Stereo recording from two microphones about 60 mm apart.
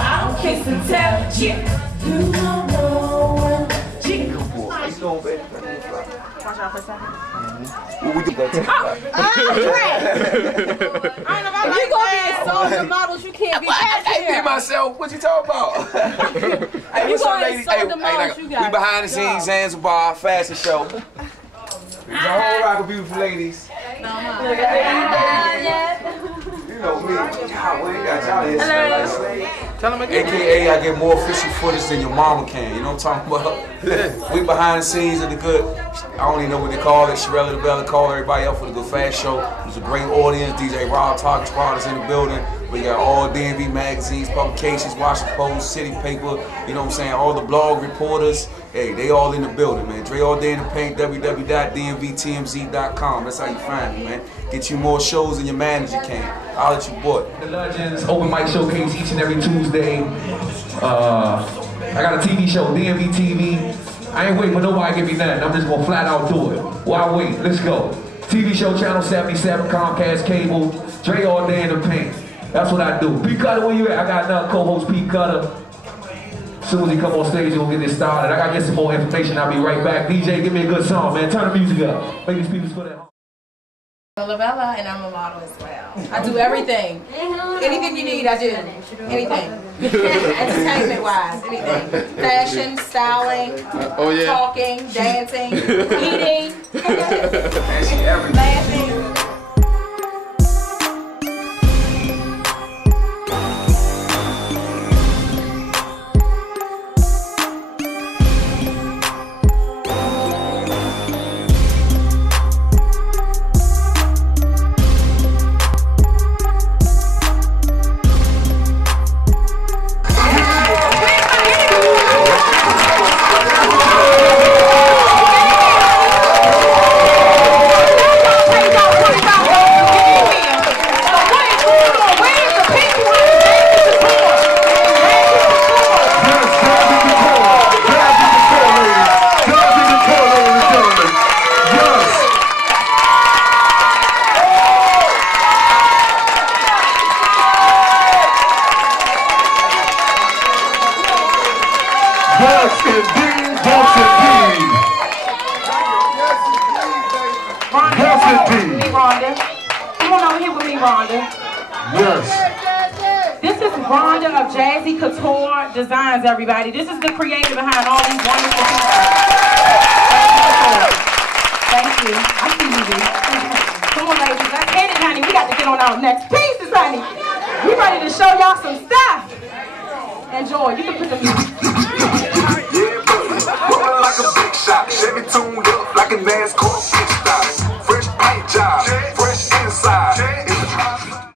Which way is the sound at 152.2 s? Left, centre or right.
Centre.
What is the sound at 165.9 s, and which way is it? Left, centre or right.
Speech, centre.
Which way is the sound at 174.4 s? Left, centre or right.
Centre.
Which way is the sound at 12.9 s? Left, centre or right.
Left.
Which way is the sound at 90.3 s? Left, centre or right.
Centre.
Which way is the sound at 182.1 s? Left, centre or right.
Right.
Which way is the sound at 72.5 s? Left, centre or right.
Centre.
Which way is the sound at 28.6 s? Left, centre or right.
Centre.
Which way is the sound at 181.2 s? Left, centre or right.
Right.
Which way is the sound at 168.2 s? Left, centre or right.
Centre.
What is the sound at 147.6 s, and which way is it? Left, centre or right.
Crowd, centre.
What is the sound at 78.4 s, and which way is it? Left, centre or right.
A man's voice, centre.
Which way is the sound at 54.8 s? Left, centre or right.
Centre.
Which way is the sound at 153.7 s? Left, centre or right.
Centre.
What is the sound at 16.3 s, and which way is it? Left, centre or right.
Speech, right.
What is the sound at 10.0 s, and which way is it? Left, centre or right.
Speech, right.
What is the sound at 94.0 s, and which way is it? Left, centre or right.
Speech, centre.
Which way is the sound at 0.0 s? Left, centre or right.
Right.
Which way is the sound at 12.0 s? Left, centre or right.
Centre.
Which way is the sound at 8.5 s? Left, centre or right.
Centre.